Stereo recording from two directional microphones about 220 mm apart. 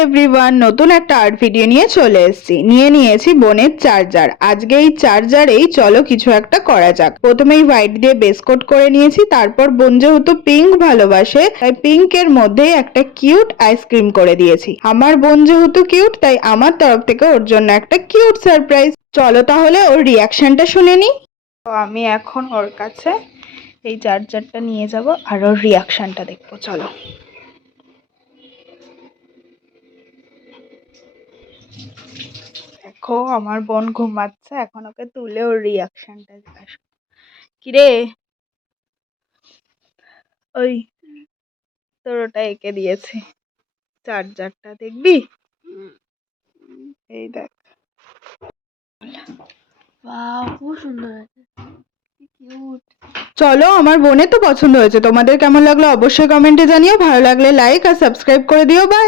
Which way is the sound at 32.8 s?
5° right (ahead or behind).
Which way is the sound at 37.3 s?
Centre (ahead or behind).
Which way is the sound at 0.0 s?
50° left (ahead or behind).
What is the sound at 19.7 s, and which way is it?
A woman's voice, 40° left (ahead or behind).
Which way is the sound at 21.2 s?
5° left (ahead or behind).